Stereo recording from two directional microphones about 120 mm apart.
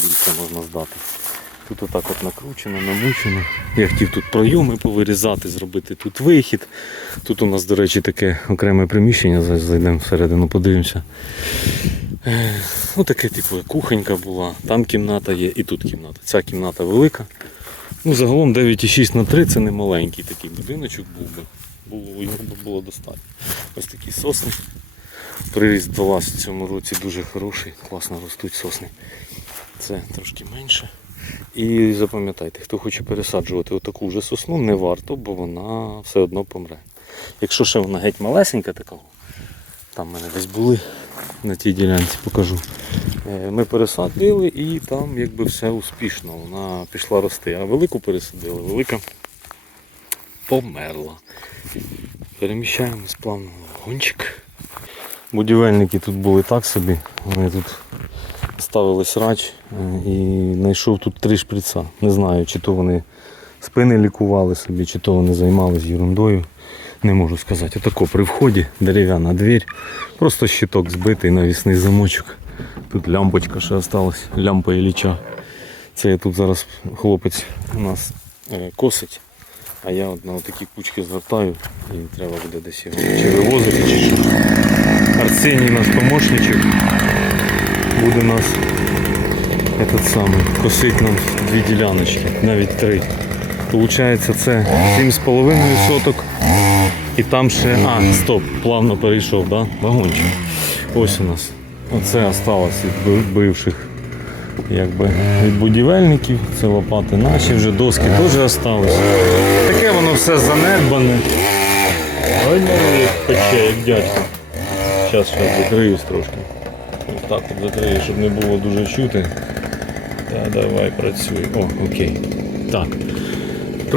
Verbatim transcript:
більше можна здати. Тут отак от накручено, намучено. Я хотів тут пройоми повирізати, зробити тут вихід. Тут у нас, до речі, таке окреме приміщення, зараз зайдемо всередину, подивимося. Ось таке типу кухонька була, там кімната є і тут кімната. Ця кімната велика. Ну, загалом дев'ять і шість на три це не маленький такий будиночок був би. Було, його б було достатньо. Ось такі сосни. Приріст до вас в цьому році дуже хороший, класно ростуть сосни. Це трошки менше. І запам'ятайте, хто хоче пересаджувати отаку вже сосну, не варто, бо вона все одно помре. Якщо ще вона геть малесенька такого, там в мене десь були, на тій ділянці покажу. Ми пересадили і там якби все успішно, вона пішла рости. А велику пересадили, велика померла. Переміщаємось плавно в вагончик. Будівельники тут були так собі, вони тут ставили срач і знайшов тут три шприца. Не знаю, чи то вони спини лікували собі, чи то вони займалися ерундою. Не можу сказати. Отако при вході, дерев'яна двір, просто щиток збитий, навісний замочок. Тут лямпочка ще залишилась, лямпа Ілліча. Це я тут зараз хлопець у нас косить, а я от на такі кучки звертаю і треба буде десь його чи вивозити, чи що. Арсеній наш помощничок буде нас этот самий, косить нам дві діляночки, навіть три. Получається це сім з половиною соток. І там ще... А, стоп, плавно перейшов, да? Вагончик. Ось у нас. Оце осталось від бивших якби, від будівельників. Це лопати наші, вже доски теж осталось. Таке воно все занедбане. Ой, як пече, як дядько. Зараз, зараз закриюсь трошки. Ось так от закрию, щоб не було дуже чути. Та давай працюй. О, окей. Так.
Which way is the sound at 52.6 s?
20° left (ahead or behind).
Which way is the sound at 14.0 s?
40° left (ahead or behind).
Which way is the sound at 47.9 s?
45° left (ahead or behind).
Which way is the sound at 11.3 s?
65° left (ahead or behind).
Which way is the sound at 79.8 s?
25° left (ahead or behind).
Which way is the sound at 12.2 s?
45° left (ahead or behind).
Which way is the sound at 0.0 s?
20° left (ahead or behind).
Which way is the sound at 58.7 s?
50° left (ahead or behind).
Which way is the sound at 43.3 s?
20° left (ahead or behind).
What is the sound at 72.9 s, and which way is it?
Speech, 30° left (ahead or behind).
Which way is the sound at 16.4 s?
35° left (ahead or behind).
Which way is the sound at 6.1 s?
35° left (ahead or behind).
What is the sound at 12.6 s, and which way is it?
Speech, 30° left (ahead or behind).